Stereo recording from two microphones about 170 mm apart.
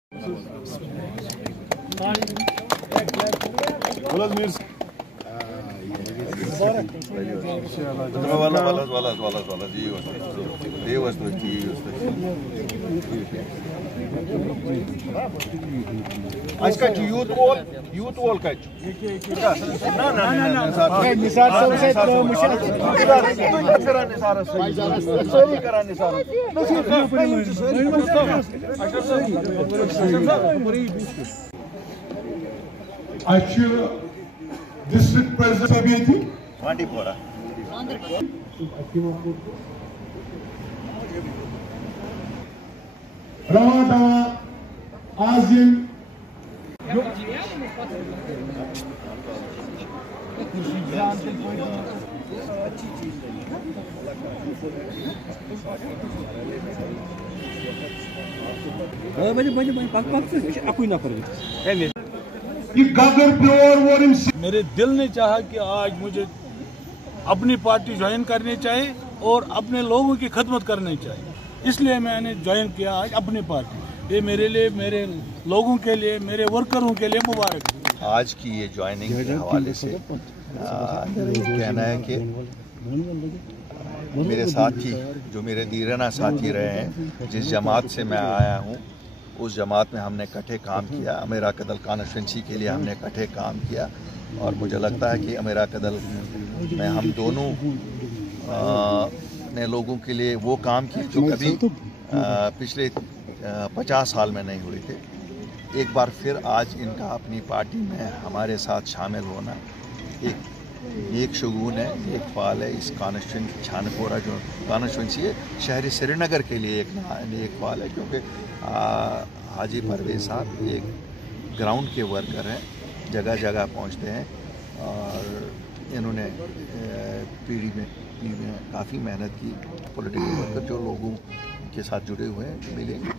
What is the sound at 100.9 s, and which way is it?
Speech, 35° left (ahead or behind).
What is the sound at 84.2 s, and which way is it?
Speech, 15° left (ahead or behind).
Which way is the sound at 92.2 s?
35° left (ahead or behind).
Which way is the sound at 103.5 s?
5° left (ahead or behind).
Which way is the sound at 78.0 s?
10° left (ahead or behind).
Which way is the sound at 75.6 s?
20° left (ahead or behind).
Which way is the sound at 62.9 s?
45° left (ahead or behind).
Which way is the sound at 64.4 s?
Centre (ahead or behind).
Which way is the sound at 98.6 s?
Centre (ahead or behind).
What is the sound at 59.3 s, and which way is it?
A man's voice, 70° right (ahead or behind).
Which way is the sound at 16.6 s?
5° right (ahead or behind).